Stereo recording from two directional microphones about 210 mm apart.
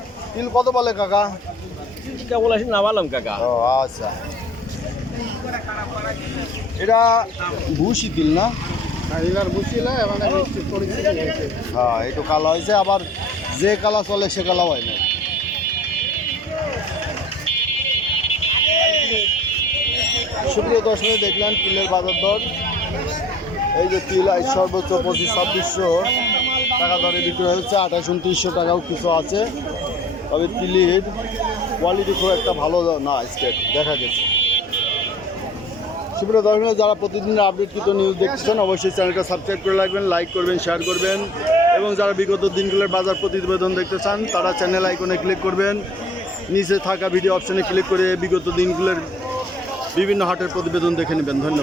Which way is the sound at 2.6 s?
10° left (ahead or behind).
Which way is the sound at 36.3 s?
20° left (ahead or behind).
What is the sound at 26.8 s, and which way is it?
Speech, 15° left (ahead or behind).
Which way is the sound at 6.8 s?
15° left (ahead or behind).